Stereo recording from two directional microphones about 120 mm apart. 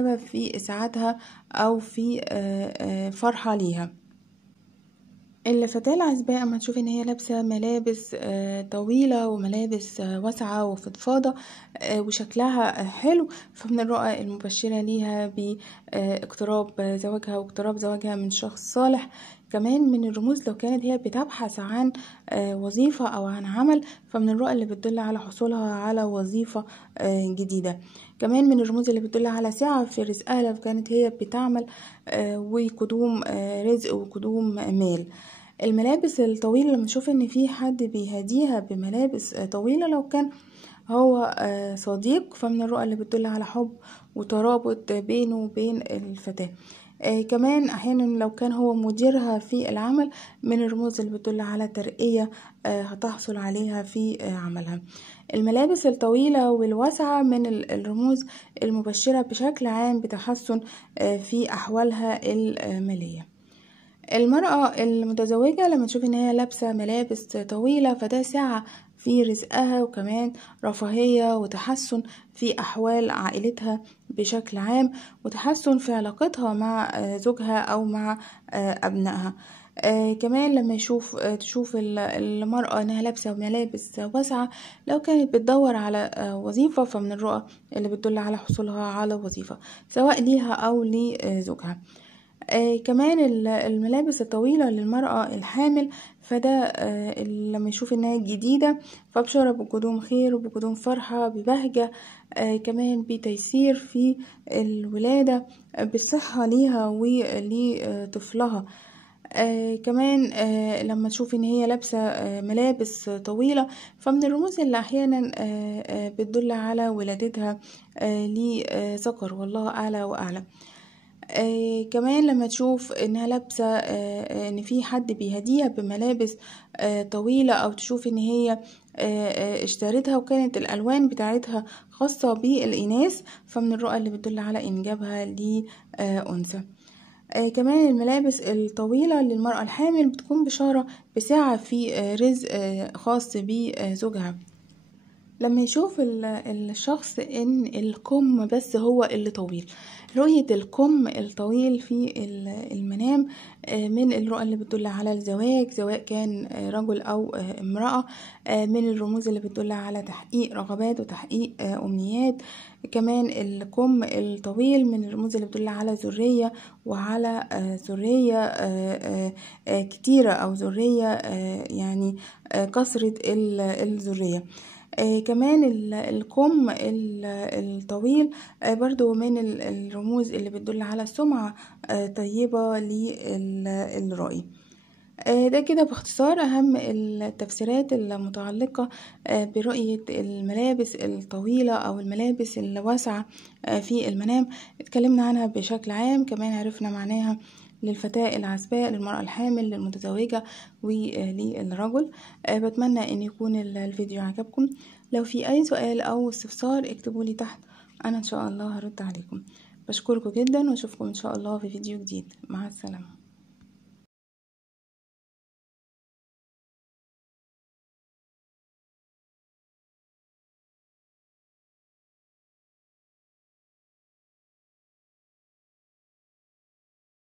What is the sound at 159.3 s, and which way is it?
Speech, 15° left (ahead or behind).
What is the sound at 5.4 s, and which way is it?
Speech, 15° left (ahead or behind).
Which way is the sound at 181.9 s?
20° left (ahead or behind).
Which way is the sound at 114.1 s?
5° left (ahead or behind).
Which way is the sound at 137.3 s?
20° left (ahead or behind).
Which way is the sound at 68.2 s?
15° left (ahead or behind).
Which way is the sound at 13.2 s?
5° left (ahead or behind).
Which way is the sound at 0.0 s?
15° left (ahead or behind).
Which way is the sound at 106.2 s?
25° left (ahead or behind).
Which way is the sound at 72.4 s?
15° left (ahead or behind).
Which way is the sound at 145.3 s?
20° left (ahead or behind).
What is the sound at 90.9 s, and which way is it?
Speech, 15° left (ahead or behind).